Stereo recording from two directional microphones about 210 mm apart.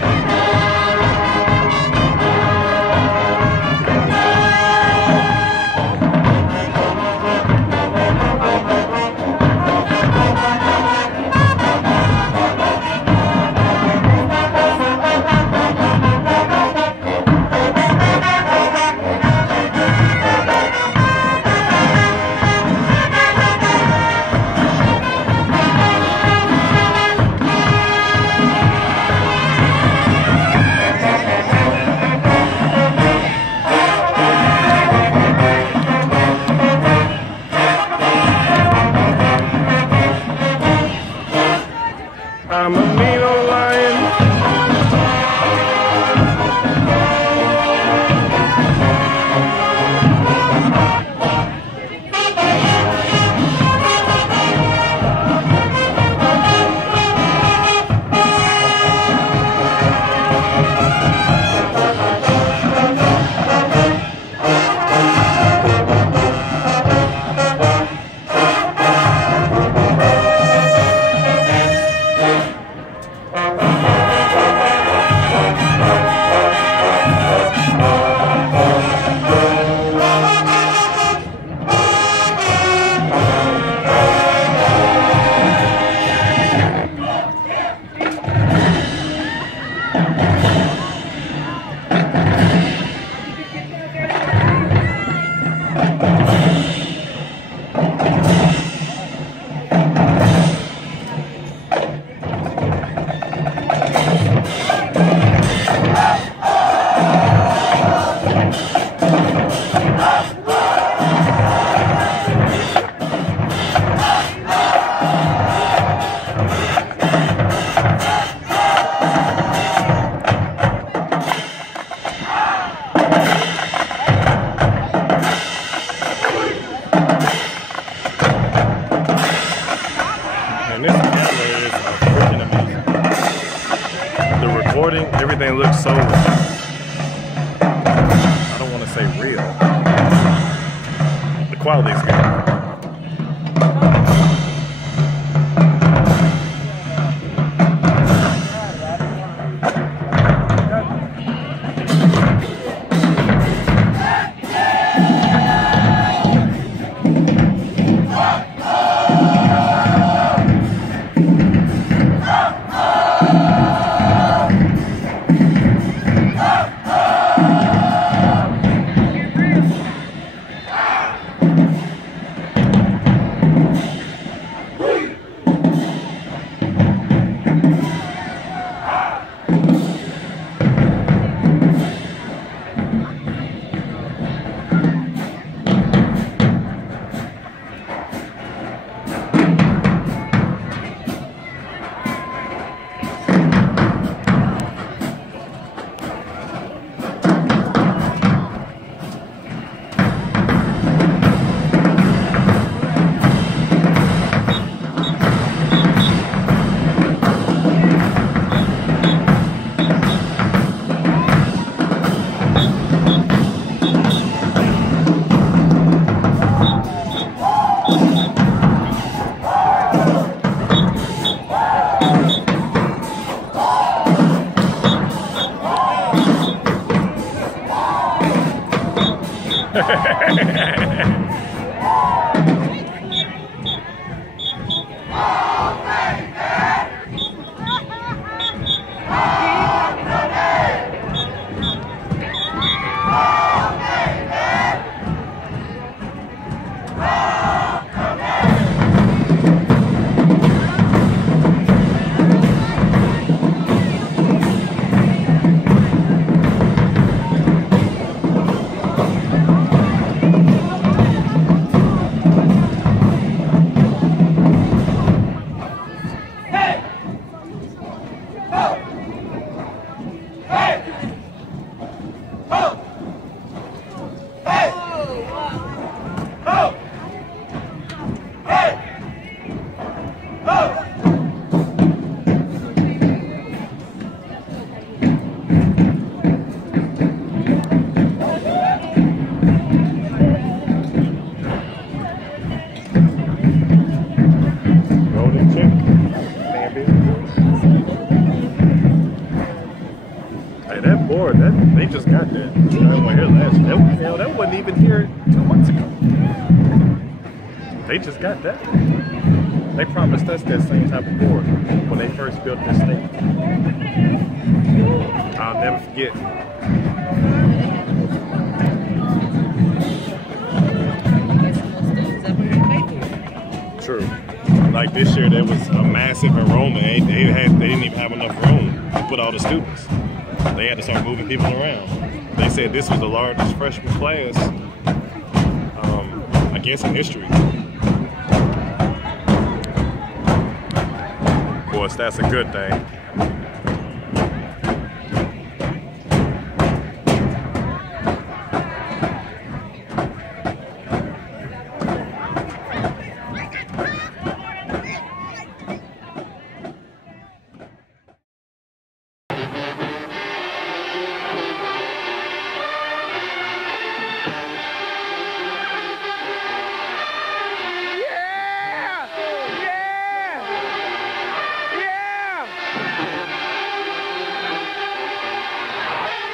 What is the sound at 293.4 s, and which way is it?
Vehicle, 50° left (ahead or behind).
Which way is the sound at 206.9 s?
5° left (ahead or behind).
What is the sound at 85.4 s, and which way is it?
Music, 30° right (ahead or behind).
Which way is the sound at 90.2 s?
40° right (ahead or behind).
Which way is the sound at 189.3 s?
5° left (ahead or behind).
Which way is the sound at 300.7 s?
10° left (ahead or behind).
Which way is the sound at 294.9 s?
50° left (ahead or behind).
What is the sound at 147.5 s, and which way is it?
Music, 25° left (ahead or behind).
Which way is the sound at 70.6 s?
20° right (ahead or behind).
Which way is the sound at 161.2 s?
45° left (ahead or behind).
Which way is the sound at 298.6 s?
55° left (ahead or behind).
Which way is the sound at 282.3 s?
45° left (ahead or behind).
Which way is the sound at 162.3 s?
5° right (ahead or behind).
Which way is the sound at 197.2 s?
Centre (ahead or behind).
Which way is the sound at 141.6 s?
10° left (ahead or behind).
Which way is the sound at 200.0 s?
5° left (ahead or behind).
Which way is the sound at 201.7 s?
10° left (ahead or behind).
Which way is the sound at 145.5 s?
25° left (ahead or behind).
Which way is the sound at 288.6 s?
50° left (ahead or behind).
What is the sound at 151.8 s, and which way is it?
Music, centre (ahead or behind).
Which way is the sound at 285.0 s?
50° left (ahead or behind).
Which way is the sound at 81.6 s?
20° right (ahead or behind).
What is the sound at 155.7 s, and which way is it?
Music, 30° left (ahead or behind).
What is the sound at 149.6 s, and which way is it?
Music, 5° left (ahead or behind).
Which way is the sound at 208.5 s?
5° left (ahead or behind).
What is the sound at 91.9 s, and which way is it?
Music, 50° right (ahead or behind).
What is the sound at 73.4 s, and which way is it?
Music, 10° right (ahead or behind).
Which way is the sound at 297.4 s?
55° left (ahead or behind).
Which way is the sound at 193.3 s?
Centre (ahead or behind).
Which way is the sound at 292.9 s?
50° left (ahead or behind).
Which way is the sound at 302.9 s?
15° left (ahead or behind).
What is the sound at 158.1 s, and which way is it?
Music, 15° right (ahead or behind).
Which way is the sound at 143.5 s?
20° left (ahead or behind).